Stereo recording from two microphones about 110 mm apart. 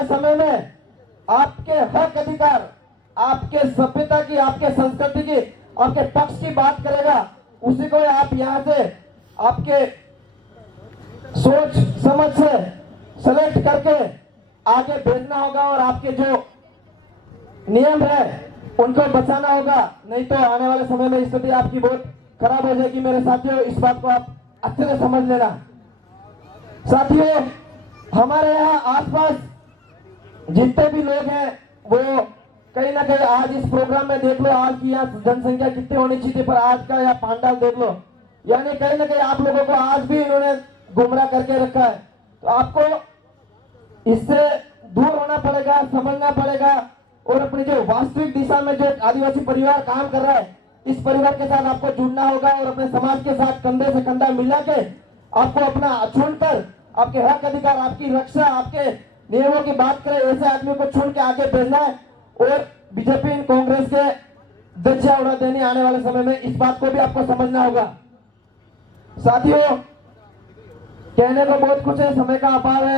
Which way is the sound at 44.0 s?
40° right (ahead or behind).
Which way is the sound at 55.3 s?
45° right (ahead or behind).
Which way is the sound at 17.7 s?
40° right (ahead or behind).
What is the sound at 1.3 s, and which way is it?
Speech, 40° right (ahead or behind).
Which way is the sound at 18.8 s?
40° right (ahead or behind).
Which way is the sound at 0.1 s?
40° right (ahead or behind).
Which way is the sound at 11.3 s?
40° right (ahead or behind).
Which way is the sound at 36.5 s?
40° right (ahead or behind).